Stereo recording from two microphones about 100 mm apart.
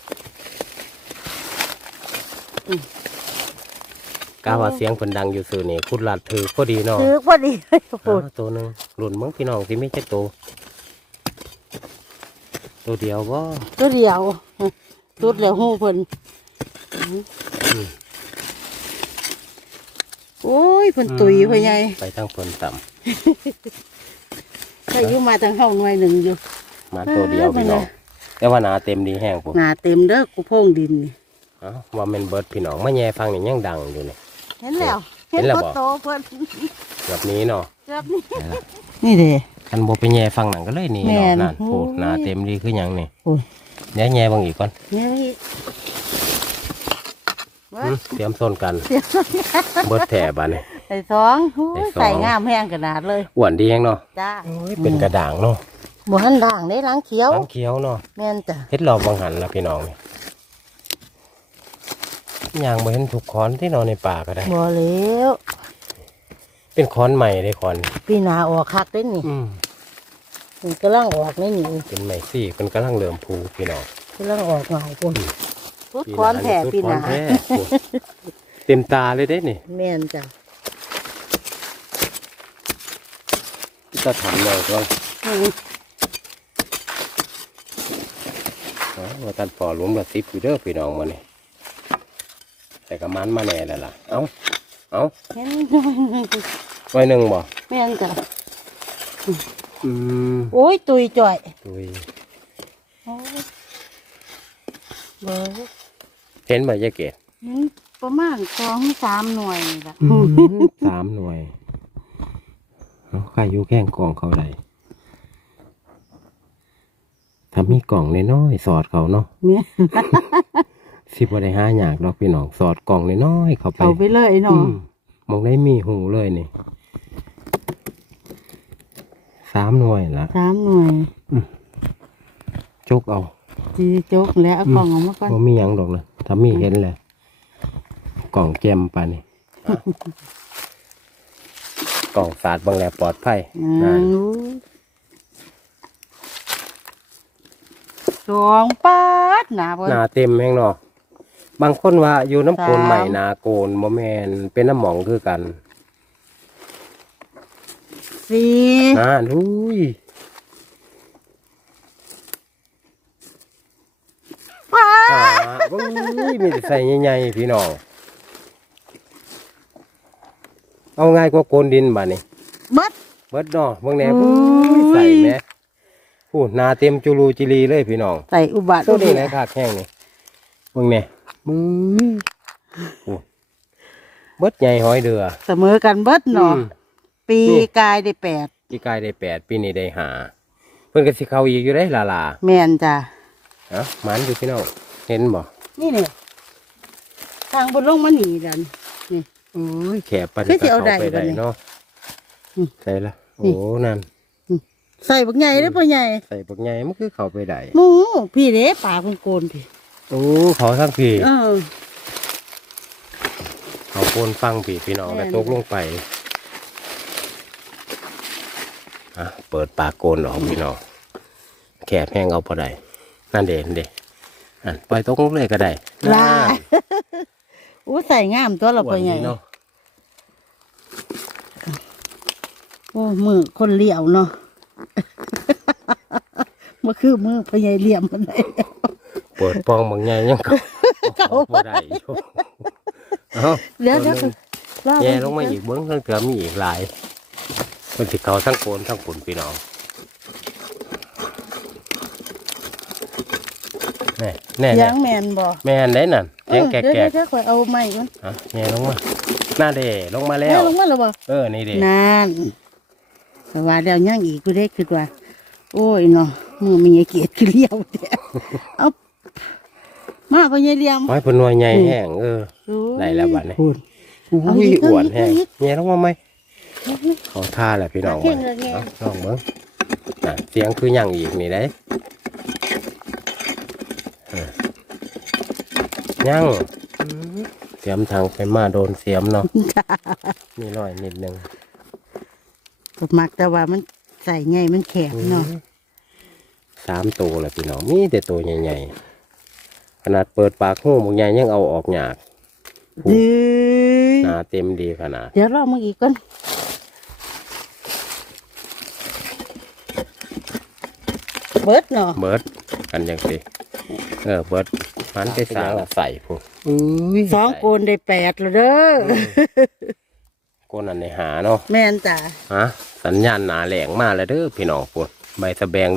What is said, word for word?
กาว่าเสียงเพิ่นดังอยู่ซื่อนี่คุณหลัดถือพอดีเนาะถือพอดีตัวนึงหลุนมั้งพี่น้องที่ไม่ใช่ตัวตัวเดียวบ่ตัวเดียวสุดแล้วหูเพิ่นโอ้ยเพิ่นตุยพ่อใหญ่ไปทางเพิ่นต่ำใครอยู่มาทางห้องหน่วยหนึ่งอยู่มาตัวเดียวพี่น้องแต่ว่าหนาเต็มดีแห้งปุ๊บหนาเต็มเด้อกูโพ่งดินนี่อ๋อว่ามันเบิดพี่น้องมาแย่ฟังนี่ยังดังอยู่นี่เห็นแล้วเห็นแล้วบ่โตเพิ่นแบบนี้เนาะแบบนี้นี่เด้คันบ่ไปแย่ฟังหนังก็เลยนี่เนาะนั่นโหหนาเต็มดีคือหยังนี่แย่แย่บางอีกก่อนแย่อีกเตรียมส้นกันเบิดแถบอ่ะนี่ใส่สองใส่งามแห้งขนาดเลยอ้วนดีแห้งเนาะจ้าเป็นกระด่างเนาะบ่หันด่างได้ล้างเขียวล้างเขียวเนาะแม่นจ้ะเฮ็ดหลอกบางหันละพี่น้องนี่ยางบ่เห็นถูกค้อนที่นอนในป่าก็ได้บ่แล้วเป็นค้อนใหม่เลยค้อนพี่นาออกคักได้นี่มันกำลังออกนี่นี่เป็นใหม่สี่มันกำลังเริ่มพูพี่น้องกำลังออกเงาพุ่นพุดค้อนแผ่พี่นาเต็มตาเลยได้นี่แม่นจ้ะจะถามเลยก็ว่าตันปอล้มละสิบอยู่เด้อพี่น้องมาเนี่ยแต่กระมันมาแน่แล้วล่ะเอ้าเอ้าไว้หนึ่งบ่แม่นจ้ะอืมโอ้ยตุยจ่อยตุยเห็นไหมยายเกศประมาณสองสามหน่วยละสามหน่วยใครอยู่แข้งกล่องเขาไรถ้ามีกล่องน้อยๆสอดเขาเนาะสิบวันได้ห้าอยากดอกพี่น้องสอดกล่องน้อยๆเข้าไปเข้าไปเลยเนาะมองได้มีหูเลยนี่สามหน่วยละสามหน่วยจกเอาจีจกแล้วเอากล่องออกมาก่อนว่ามียังดอกนะถ้ามีเห็นแหละกล่องแจมไปนี่กล่องสาดบางแหลปลอดภัยสองปาดหนาหนาเต็มแห้งเนาะบางคนว่าอยู่น้ำโกนใหม่นาโกนโมแมนเป็นน้ำหมองคือกันสี่อ่าลุย อ่าบุ้ยมีแต่ใส่ใหญ่ๆพี่น้องเอาง่ายกว่าโกนดินบ้านี่เบิดเบิดเนาะเบิ่งแหน่บุ้ยใส่แม่พูดนาเต็มจุลูจิลีเลยพี่น้องใส่อุบาทตัวนี้นะขาดแห้งนี่เบิ่งแหน่มึงเบิดใหญ่หอยเดือเสมอกันเบิดเนาะปีกายได้แปดปีกายได้แปดปีนี้ได้ห้าเพิ่นก็สิเข้าอีกอยู่ได้ลาลาแม่นจ้ะเอ้าหมันอยู่พี่น้องเห็นบ่นี่นี่ทางบนลงมาหนีกันนี่โอ้ยแขกปันก็เข้าไปได้เนาะใส่ละโอ้นั่นใส่บักใหญ่ได้ป่ะใหญ่ใส่บักใหญ่มันคือเข้าไปได้หมูพี่เด้ปากมันโกนพี่โอ้เขาทั้งพี่เขาโกนฟังพี่พี่น้องแล้วตกลงไปอ่ะเปิดปากโกนออกพี่น้องแขกแห้งเอาพอได้นั่นเด่นเด่นอ่ะปล่อยตกลงเลยก็ได้ลาอู้ใส่งามตัวเราไปไงโอ้มือคนเหลี่ยวเนาะมันคือมือพญายเหลี่ยมมันได้เปิดปองบางไงยังเก่าเก่าพอได้เดี๋ยวเดี๋ยวแย่ลงมาอีกเบื้องข้างเกือบมีอีกหลายคนที่เขาทั้งโกนทั้งปุ่นพี่น้องแน่แน่ยังแมนบ่แมนได้นั่นแกงแก่แก่ถ้าคอยเอาไม้ก่อนอ่ะแย่ลงมาหน้าเด่ลงมาแล้วลงมาแล้วบ่เออนี่เด่นั่นแต่ว่าเดี๋ยวย่างอีกกูได้คือว่าโอ้ยเนาะมือมีเกียรติคือเลี้ยวเดี๋ยวเอามาพญายเหลี่ยมไม้พนวยใหญ่แห้งเออได้แล้วบ้านนี้อุ้ยอ้วนแห้งแย่ลงมาไหมขอท่าแหละพี่น้องลองเบิ้งเสียงคือย่างอีกนี่ได้ย่างเสียมทางไปมาโดนเสียมเนาะนี่ร้อยนิดนึงผมมักแต่ว่ามันใส่ใหญ่มันแข็งเนาะสามตัวแหละพี่น้องมีแต่ตัวใหญ่ๆขนาดเปิดปากหูบางใหญ่ยังเอาออกหยากหนาเต็มดีขนาดเดี๋ยวรอมึงอีกก่อนเบิร์ดเนาะเบิร์ดกันยังสิเออเบิร์ดมันไปสางใส่พวกสองโกนได้แปดแล้วเด้อโกนอันในหาเนาะแม่นจ้ะฮะสัญญาณหนาแหลงมาแล้วเด้อพี่น้องพวกใบสะแบง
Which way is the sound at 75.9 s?
5° right (ahead or behind).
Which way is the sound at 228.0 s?
90° left.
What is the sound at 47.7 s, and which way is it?
Speech, 5° right (ahead or behind).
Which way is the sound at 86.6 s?
5° left (ahead or behind).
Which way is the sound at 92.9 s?
10° right (ahead or behind).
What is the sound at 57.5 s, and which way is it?
Speech, 5° left (ahead or behind).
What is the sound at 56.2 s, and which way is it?
Speech, 45° right (ahead or behind).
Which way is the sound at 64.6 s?
40° right (ahead or behind).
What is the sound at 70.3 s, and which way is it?
Crumpling, 20° left (ahead or behind).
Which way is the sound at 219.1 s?
5° right (ahead or behind).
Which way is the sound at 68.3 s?
40° right (ahead or behind).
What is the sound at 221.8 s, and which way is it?
Speech, 5° right (ahead or behind).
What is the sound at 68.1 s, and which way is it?
Speech, 20° right (ahead or behind).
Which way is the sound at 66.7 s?
Centre (ahead or behind).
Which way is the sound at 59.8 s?
30° right (ahead or behind).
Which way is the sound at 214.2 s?
Centre (ahead or behind).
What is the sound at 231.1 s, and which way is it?
Crumpling, 25° left (ahead or behind).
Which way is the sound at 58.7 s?
5° left (ahead or behind).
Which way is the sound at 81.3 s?
Centre (ahead or behind).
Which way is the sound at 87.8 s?
80° right.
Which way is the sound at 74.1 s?
15° right (ahead or behind).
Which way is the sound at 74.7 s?
35° right (ahead or behind).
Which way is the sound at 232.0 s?
15° right (ahead or behind).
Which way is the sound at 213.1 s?
20° left (ahead or behind).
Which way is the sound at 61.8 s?
30° left (ahead or behind).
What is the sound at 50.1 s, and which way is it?
Speech, centre (ahead or behind).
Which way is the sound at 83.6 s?
15° right (ahead or behind).